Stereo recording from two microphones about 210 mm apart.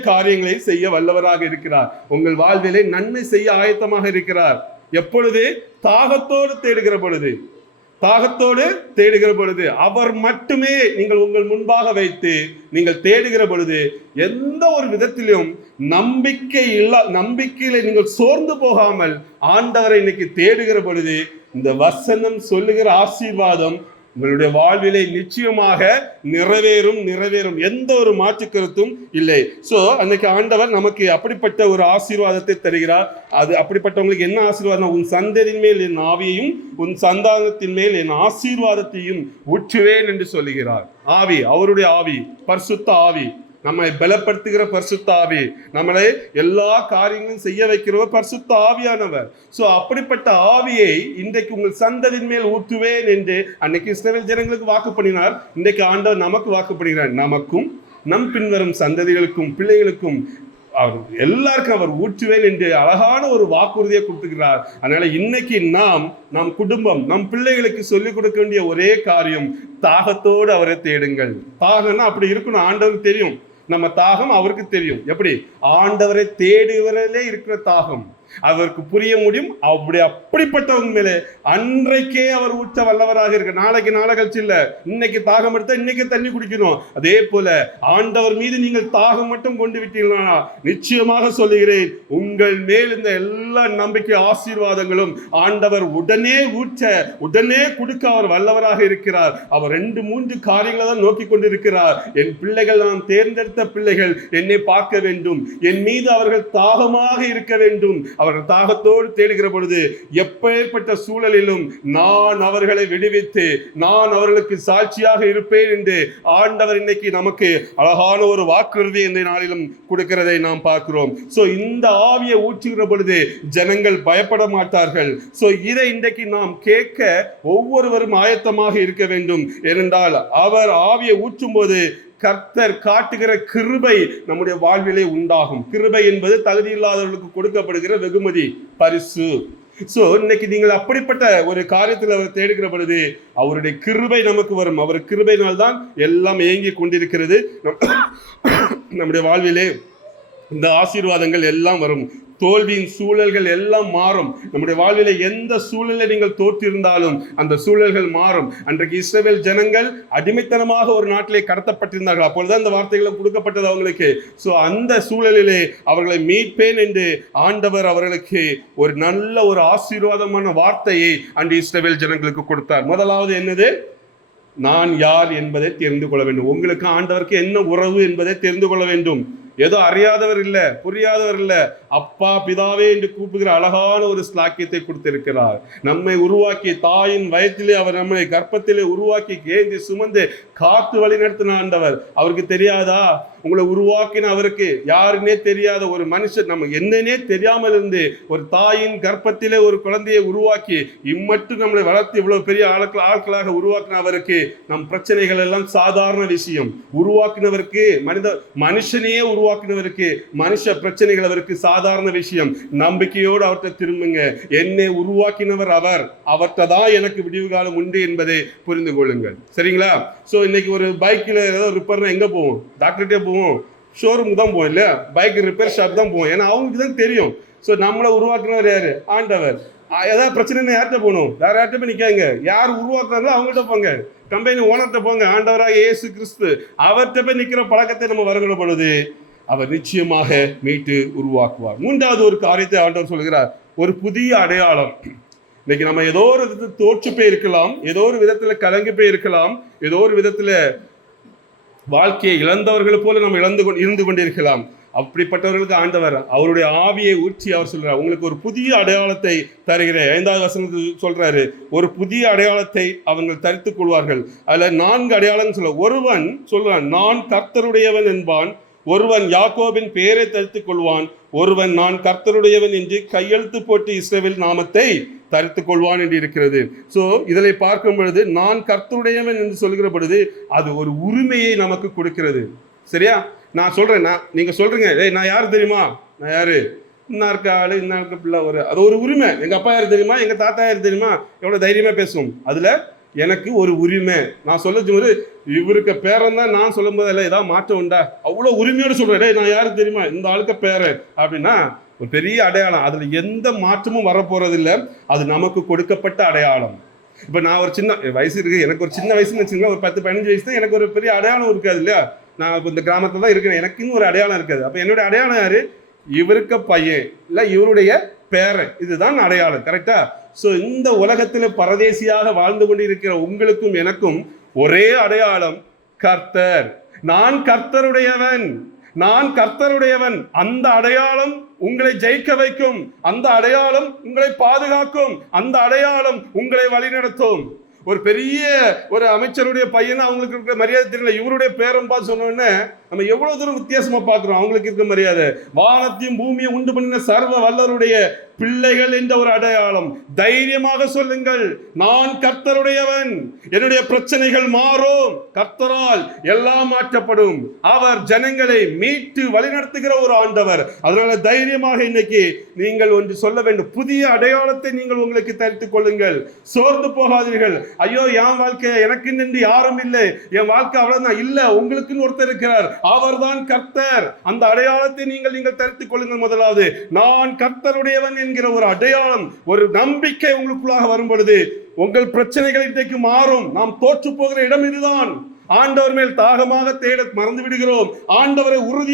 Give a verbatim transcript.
காரியங்களை செய்ய வல்லவராக இருக்கிறார். உங்கள் வாழ்விலே நன்மை செய்ய ஆயத்தமாக இருக்கிறார். எப்பொழுது? தாகத்தோடு தேடுகிற பொழுது, தாகத்தோடு தேடுகிற பொழுது, அவர் மட்டுமே நீங்கள் உங்கள் முன்பாக வைத்து நீங்கள் தேடுகிற பொழுது, எந்த ஒரு விதத்திலும் நம்பிக்கை இல்ல நம்பிக்கையில நீங்கள் சோர்ந்து போகாமல் ஆண்டவரை இன்னைக்கு தேடுகிற பொழுது, இந்த வசனம் சொல்லுகிற ஆசீர்வாதம் உங்களுடைய வாழ்விலே நிச்சயமாக நிறைவேறும் நிறைவேறும் எந்த ஒரு மாற்று கருத்தும் இல்லை. ஸோ அன்னைக்கு ஆண்டவர் நமக்கு அப்படிப்பட்ட ஒரு ஆசீர்வாதத்தை தருகிறார். அது அப்படிப்பட்டவங்களுக்கு என்ன ஆசீர்வாதம்? உன் சந்ததியின் மேல் என் ஆவியையும் உன் சந்தானத்தின் மேல் என் ஆசீர்வாதத்தையும் ஊற்றுவேன் என்று சொல்லுகிறார். ஆவி, அவருடைய ஆவி, பரிசுத்த ஆவி, நம்மை பலப்படுத்துகிற பரிசுத்த ஆவி, நம்மளை எல்லா காரியங்களும் செய்ய வைக்கிறவர் பரிசுத்த ஆவியானவர். ஸோ அப்படிப்பட்ட ஆவியை இன்றைக்கு உங்கள் சந்ததியின் மேல் ஊற்றுவேன் என்று அன்னைக்கு இஸ்ரவேல் ஜனங்களுக்கு வாக்கு பண்ணினார். இன்றைக்கு ஆண்டவர் நமக்கு வாக்கு பண்ணுகிறார். நமக்கும் நம் பின்வரும் சந்ததிகளுக்கும் பிள்ளைகளுக்கும் அவர் எல்லாருக்கும் அவர் ஊற்றுவேன் என்று அழகான ஒரு வாக்குறுதியை கொடுத்துக்கிறார். அதனால இன்னைக்கு நாம் நம் குடும்பம் நம் பிள்ளைகளுக்கு சொல்லிக் கொடுக்க வேண்டிய ஒரே காரியம், தாகத்தோடு அவரை தேடுங்கள். தாகம்னா அப்படி இருக்கணும். ஆண்டவருக்கு தெரியும் நம்ம தாகம், அவருக்கு தெரியும். எப்படி? ஆண்டவரை தேடுவதிலே இருக்கிற தாகம் அவருக்கு புரிய முடியும். அப்படி அப்படிப்பட்டவங்க மேலே அன்றைக்கே அவர் ஊற்ற வல்லவராக இருக்க. நாளைக்கு நாளை கழிச்சு இல்ல, இன்னைக்கு தாகம் எடுத்தா இன்னைக்கு தண்ணி குடிக்கணும். அதே போல ஆண்டவர் மீது நீங்கள் தாகம் மட்டும் கொண்டு விட்டீங்கன்னா நிச்சயமாக சொல்லுகிறேன், உங்கள் மேல் இந்த எல்லா நம்பிக்கை ஆசீர்வாதங்களும் ஆண்டவர் உடனே ஊற்ற உடனே கொடுக்க அவர் வல்லவராக இருக்கிறார். அவர் ரெண்டு மூன்று காரியங்களை தான் நோக்கி கொண்டிருக்கிறார். என் பிள்ளைகள், நான் தேர்ந்தெடுத்த பிள்ளைகள் என்னை பார்க்க வேண்டும், என் மீது அவர்கள் தாகமாக இருக்க வேண்டும். அவர்கள் தாகத்தோடு தேடுகிற பொழுது எப்பேற்பட்ட சூழலிலும் நான் அவர்களை விடுவித்து நான் அவர்களுக்கு சாட்சியாக இருப்பேன் என்று ஆண்டவர் இன்னைக்கு நமக்கு அழகான ஒரு வாக்குறுதி இந்த நாளிலும் கொடுக்கிறதை நாம் பார்க்கிறோம். சோ இந்த ஆவியை ஊற்றுகிற பொழுது ஜனங்கள் பயப்பட மாட்டார்கள். சோ இதை இன்றைக்கு நாம் கேட்க ஒவ்வொருவரும் ஆயத்தமாக இருக்க வேண்டும். ஏனென்றால் அவர் ஆவியை ஊற்றும் போது கர்த்தர் காட்டுகிற கிருபை நம்முடைய வாழ்விலே உண்டாகும். கிருபை என்பது தகுதி இல்லாதவர்களுக்கு கொடுக்கப்படுகிற வெகுமதி, பரிசு. சோ இன்னைக்கு நீங்கள் அப்படிப்பட்ட ஒரு காரியத்தில் அவர் தேடுகிற பொழுது அவருடைய கிருபை நமக்கு வரும். அவர் கிருபையினால்தான் எல்லாம் இயங்கி கொண்டிருக்கிறது. நம்முடைய வாழ்விலே இந்த ஆசீர்வாதங்கள் எல்லாம் வரும். தோல்வியின் சூழல்கள் எல்லாம் மாறும். நம்முடைய வாழ்விலே எந்த சூழலை நீங்கள் தோற்றிருந்தாலும் அந்த சூழல்கள் மாறும். அன்றைக்கு இஸ்ரவேல் ஜனங்கள் அடிமைத்தனமாக ஒரு நாட்டிலே கடத்தப்பட்டிருந்தார்கள். அப்பொழுதுதான் அந்த வார்த்தைகளும் கொடுக்கப்பட்டது அவங்களுக்கு. ஸோ அந்த சூழலிலே அவர்களை மீட்பேன் என்று ஆண்டவர் அவர்களுக்கு ஒரு நல்ல ஒரு ஆசீர்வாதமான வார்த்தையை அன்று இஸ்ரவேல் ஜனங்களுக்கு கொடுத்தார். முதலாவது என்னது? நான் யார் என்பதை தெரிந்து கொள்ள வேண்டும். உங்களுக்கு ஆண்டவருக்கு என்ன உறவு என்பதை தெரிந்து கொள்ள வேண்டும். ஏதோ அறியாதவர் இல்ல, புரியாதவர் இல்ல, அப்பா பிதாவே என்று கூப்பிடுகிற அழகான ஒரு ஸ்லாக்கியத்தை கொடுத்திருக்கிறார். நம்மை உருவாக்கி தாயின் வயத்திலே அவர் நம்மை கர்ப்பத்திலே உருவாக்கி கேந்தி சுமந்து காத்து வழி நடத்தின ஆண்டவர். அவருக்கு தெரியாதா? உங்களை உருவாக்கின அவருக்கு யாருன்னே தெரியாத ஒரு மனுஷன், நம்ம என்னன்னே தெரியாமல் இருந்து ஒரு தாயின் கர்ப்பத்திலே ஒரு குழந்தையை உருவாக்கி இம்மட்டும் நம்மளை வளர்த்து இவ்வளவு பெரிய ஆட்கள் ஆட்களாக உருவாக்கின அவருக்கு நம் பிரச்சனைகள் எல்லாம் சாதாரண விஷயம். உருவாக்குனவருக்கு, மனித மனுஷனையே உருவாக்குனவருக்கு மனுஷ பிரச்சனைகள் அவருக்கு சாதாரண விஷயம். நம்பிக்கையோடு அவர்கிட்ட திரும்புங்க. என்னை உருவாக்கினவர் அவர், அவர்கிட்ட தான் எனக்கு விடிவு காலம் உண்டு என்பதை புரிந்து கொள்ளுங்கள். சரிங்களா? ஸோ இன்னைக்கு ஒரு பைக்கில் ஏதாவது ரிப்பேர்னா எங்கே போவோம்? டாக்டர்கிட்டே போவோம், ஷோரூமுக்கு தான் போவோம் இல்லையா? பைக் ரிப்பேர் ஷாப் தான் போவோம். ஏன்னா அவங்களுக்கு தான் தெரியும். ஸோ நம்மளை உருவாக்குனவர் யாரு? ஆண்டவர். ஏதாவது பிரச்சனைன்னு யார்கிட்ட போகணும்? வேற யார்கிட்ட போய் நிற்காங்க. யார் உருவாக்குறாங்களோ அவங்கள்ட்ட போங்க. கம்பெனி ஓனர்கிட்ட போங்க. ஆண்டவராக இயேசு கிறிஸ்து அவர்கிட்ட போய் நிற்கிற பழக்கத்தை நம்ம வருகிற பொழுது அவர் நிச்சயமாக மீட்டு உருவாக்குவார். மூன்றாவது ஒரு காரியத்தை ஆண்டவர் சொல்கிறார், ஒரு புதிய அடையாளம். இன்னைக்கு நம்ம ஏதோ ஒரு விதத்தில் தோற்று போய் இருக்கலாம், ஏதோ ஒரு விதத்துல கலங்கி போய் இருக்கலாம், ஏதோ ஒரு விதத்துல வாழ்க்கையை இழந்தவர்களை போல நம்ம இழந்து இருந்து கொண்டிருக்கலாம். அப்படிப்பட்டவர்களுக்கு ஆண்டவர் அவருடைய ஆவியை ஊற்றி அவர் சொல்றார், உங்களுக்கு ஒரு புதிய அடையாளத்தை தருகிறேன். ஐந்தாவது வசனத்தில் சொல்றாரு, ஒரு புதிய அடையாளத்தை அவங்க தரித்துக் கொள்வார்கள். அதுல நான்கு அடையாளம் சொல்ல. ஒருவன் சொல்றான், நான் கர்த்தருடையவன் என்பான். ஒருவன் யாக்கோபின் பெயரை தரித்துக் கொள்வான். ஒருவன் நான் கர்த்தருடையவன் என்று கையெழுத்து போட்டு இஸ்ரவேல் நாமத்தை தரித்துக் கொள்வான் என்று இருக்கிறது. ஸோ இதில் பார்க்கும் பொழுது நான் கர்த்தருடையவன் என்று சொல்கிற பொழுது அது ஒரு உரிமையை நமக்கு கொடுக்கிறது. சரியா? நான் சொல்றேன், நான் நீங்க சொல்றீங்க, ஏய் நான் யாரு தெரியுமா? நான் யாரு? இன்னும் இருக்க ஆளு, இன்னும் இருக்க பிள்ளை. ஒரு அது ஒரு உரிமை. எங்க அப்பா யாரு தெரியுமா? எங்க தாத்தா யாரு தெரியுமா? எவ்வளவு தைரியமா பேசுவோம். அதுல எனக்கு ஒரு உரிமை. நான் சொல்லும் போது இவருக்கு பேரன் தான் நான் சொல்லும் போது இல்லை ஏதாவது மாற்றம் உண்டா? அவ்வளோ உரிமையோடு சொல்றேன், நான் யாருக்கு தெரியுமா? இந்த ஆளுக்கு பேரன் அப்படின்னா ஒரு பெரிய அடையாளம். அதுல எந்த மாற்றமும் வரப்போறது இல்லை. அது நமக்கு கொடுக்கப்பட்ட அடையாளம். இப்போ நான் ஒரு சின்ன வயசு இருக்கு, எனக்கு ஒரு சின்ன வயசுன்னு வச்சுங்களேன், ஒரு பத்து பதினஞ்சு வயசு தான் எனக்கு ஒரு பெரிய அடையாளம் இருக்காது இல்லையா? நான் இப்போ இந்த கிராமத்தில் தான் இருக்கிறேன், எனக்குன்னு ஒரு அடையாளம் இருக்காது. அப்போ என்னுடைய அடையாளம் யாரு? இவருக்கு பையன் இல்லை இவருடைய பேரன், இதுதான் அடையாளம். கரெக்டா? ஸோ இந்த உலகத்தில் பரதேசியாக வாழ்ந்து கொண்டு இருக்கிற உங்களுக்கும் எனக்கும் ஒரே அடையாளம், கர்த்தர். நான் கர்த்தருடையவன், நான் கர்த்தருடையவன். அந்த அடையாளம் உங்களை ஜெயிக்க வைக்கும், அந்த அடையாளம் உங்களை பாதுகாக்கும், அந்த அடையாளம் உங்களை வழிநடத்தும். ஒரு பெரிய ஒரு அமைச்சருடைய பையனை அவங்களுக்கு இருக்கிற மரியாதை தெரியல, இவருடைய பேரன் பார்த்து சொன்னோன்னே நம்ம எவ்வளவு தூரம் வித்தியாசமா பார்க்கிறோம். அவங்களுக்கு இருக்க மரியாதை வானத்தையும் பூமியை உண்டு பண்ணின சர்வ வல்லருடைய பிள்ளைகள் என்ற ஒரு அடையாளம். தைரியமாக சொல்லுங்கள், நான் கர்த்தருடையவன், என்னுடைய பிரச்சனைகள் மாறும், கர்த்தரால் எல்லாம் மாற்றப்படும். அவர் ஜனங்களை மீட்டு வழிநடத்துகிற ஒரு ஆண்டவர். அதனால தைரியமாக இன்னைக்கு நீங்கள் ஒன்று சொல்ல வேண்டும், புதிய அடையாளத்தை நீங்கள் உங்களுக்கு தரித்துக் கொள்ளுங்கள். சோர்ந்து போகாதீர்கள். ஐயோ என் வாழ்க்கை எனக்கு நின்று யாரும் இல்லை, என் வாழ்க்கை அவ்வளவுதான் இல்ல, உங்களுக்குன்னு ஒருத்தர் இருக்கிறார், அவர்தான் கர்த்தர். அந்த அடையாளத்தை நீங்கள் நீங்கள் தரித்துக் கொள்ளுங்கள். முதலாவது நான் கர்த்தருடையவன் என்கிற ஒரு அடையாளம், ஒரு நம்பிக்கை உங்களுக்குள்ளாக வரும் பொழுது உங்கள் பிரச்சனைகள் இன்றைக்கு மாறும். நாம் தோற்று போகிற இடம் இதுதான். ஆண்டவர் மேல் தாகமாக தேட மறந்து விடுகிறோம். ஆண்டவரை உறுதி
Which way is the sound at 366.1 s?
45° right (ahead or behind).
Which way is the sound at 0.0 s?
40° right (ahead or behind).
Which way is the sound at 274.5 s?
40° right (ahead or behind).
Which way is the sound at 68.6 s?
45° right (ahead or behind).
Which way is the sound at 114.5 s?
45° right (ahead or behind).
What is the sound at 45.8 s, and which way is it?
Speech, 45° right (ahead or behind).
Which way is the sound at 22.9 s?
40° right (ahead or behind).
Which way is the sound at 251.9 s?
50° right (ahead or behind).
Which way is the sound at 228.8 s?
45° right (ahead or behind).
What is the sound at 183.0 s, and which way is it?
A man's voice, 40° right (ahead or behind).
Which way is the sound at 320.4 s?
50° right (ahead or behind).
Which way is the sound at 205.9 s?
45° right (ahead or behind).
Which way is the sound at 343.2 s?
50° right (ahead or behind).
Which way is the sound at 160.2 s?
45° right (ahead or behind).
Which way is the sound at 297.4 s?
55° right (ahead or behind).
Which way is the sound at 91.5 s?
45° right (ahead or behind).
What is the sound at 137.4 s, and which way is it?
A man's voice, 45° right (ahead or behind).